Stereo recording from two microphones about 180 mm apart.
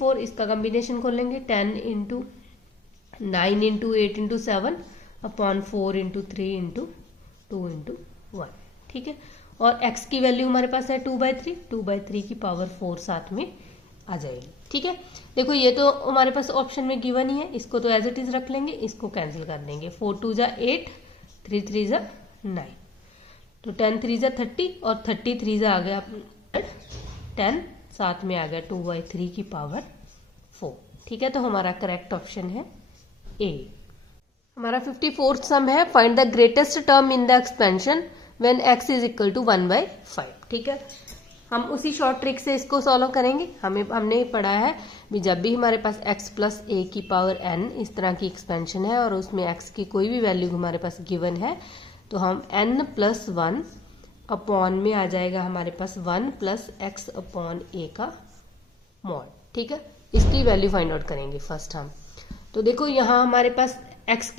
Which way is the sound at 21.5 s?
35° left (ahead or behind).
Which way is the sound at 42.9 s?
20° left (ahead or behind).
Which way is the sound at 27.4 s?
30° left (ahead or behind).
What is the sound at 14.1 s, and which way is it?
A woman's voice, 25° left (ahead or behind).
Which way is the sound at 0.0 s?
40° left (ahead or behind).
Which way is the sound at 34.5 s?
15° left (ahead or behind).